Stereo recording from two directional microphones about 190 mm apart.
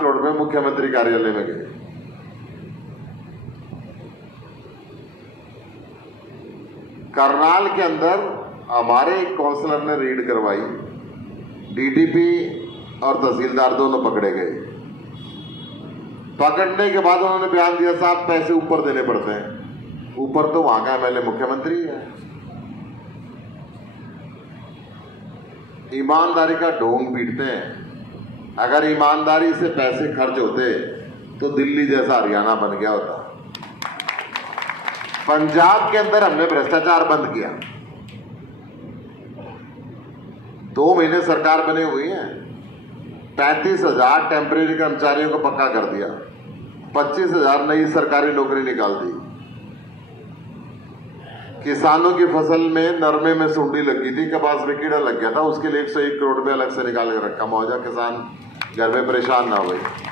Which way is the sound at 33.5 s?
30° right (ahead or behind).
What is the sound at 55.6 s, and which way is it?
A man's voice, 65° right (ahead or behind).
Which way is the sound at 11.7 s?
60° right (ahead or behind).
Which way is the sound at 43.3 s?
60° right (ahead or behind).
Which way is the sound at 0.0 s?
60° right (ahead or behind).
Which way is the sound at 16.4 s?
60° right (ahead or behind).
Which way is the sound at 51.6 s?
65° right (ahead or behind).